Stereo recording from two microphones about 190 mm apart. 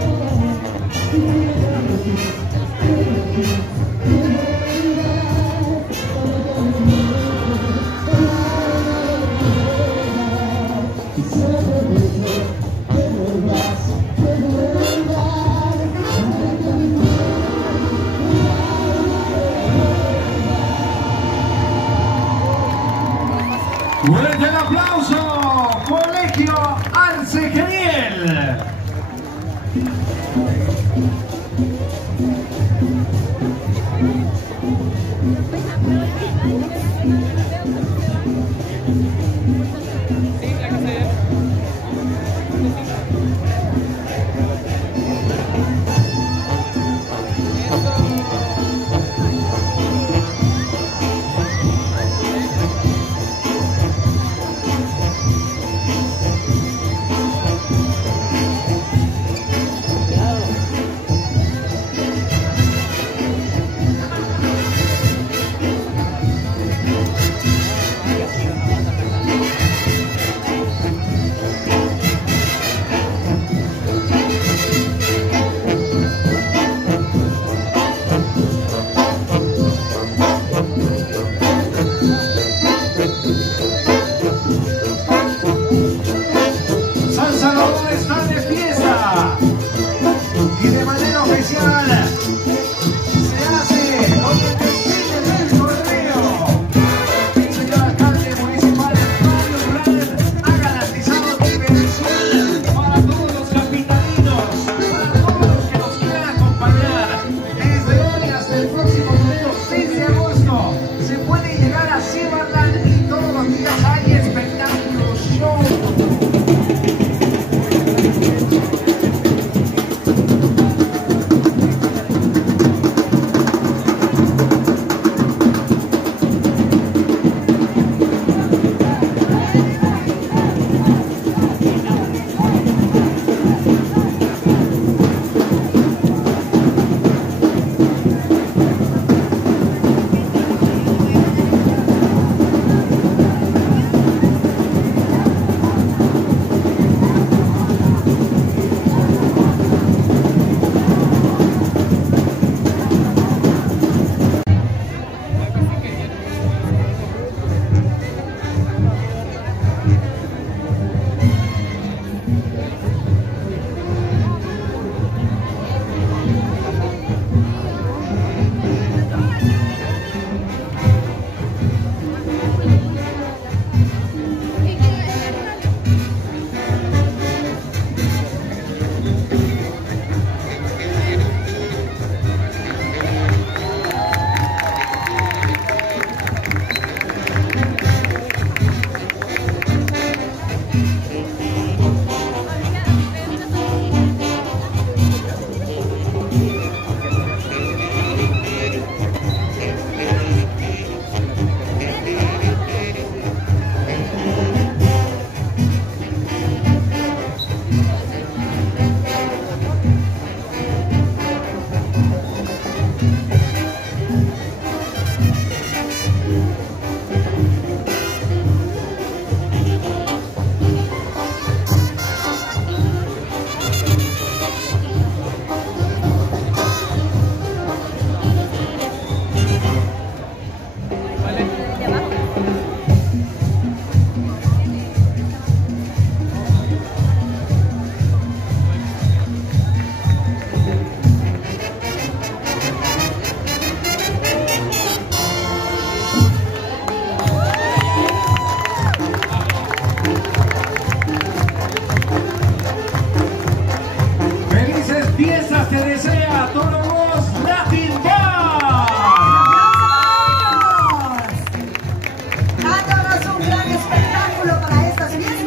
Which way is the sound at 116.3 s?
35° right (ahead or behind).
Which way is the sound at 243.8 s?
50° right (ahead or behind).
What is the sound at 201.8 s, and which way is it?
Music, 40° right (ahead or behind).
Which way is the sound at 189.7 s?
65° right (ahead or behind).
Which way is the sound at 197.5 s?
35° right (ahead or behind).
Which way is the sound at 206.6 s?
50° right (ahead or behind).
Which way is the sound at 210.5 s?
50° right (ahead or behind).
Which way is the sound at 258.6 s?
Centre (ahead or behind).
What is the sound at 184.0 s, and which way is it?
Music, 60° left (ahead or behind).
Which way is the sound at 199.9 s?
40° right (ahead or behind).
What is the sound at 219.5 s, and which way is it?
Music, 30° right (ahead or behind).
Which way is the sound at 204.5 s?
40° right (ahead or behind).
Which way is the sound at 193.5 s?
30° right (ahead or behind).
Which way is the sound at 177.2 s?
65° right (ahead or behind).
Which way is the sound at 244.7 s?
25° right (ahead or behind).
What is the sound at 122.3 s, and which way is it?
Music, 20° right (ahead or behind).